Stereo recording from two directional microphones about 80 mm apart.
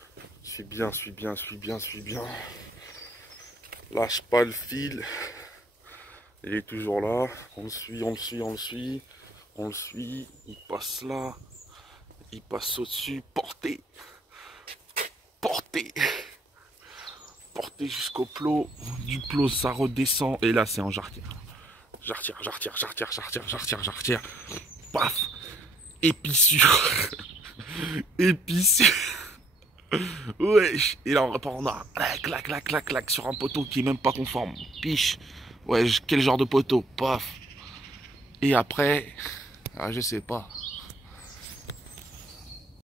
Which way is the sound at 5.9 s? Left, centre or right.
Left.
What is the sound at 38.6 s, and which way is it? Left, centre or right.
Speech, left.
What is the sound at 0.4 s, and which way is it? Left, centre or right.
Speech, left.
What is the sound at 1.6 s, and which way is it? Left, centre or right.
Speech, left.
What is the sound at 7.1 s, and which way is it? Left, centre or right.
Speech, left.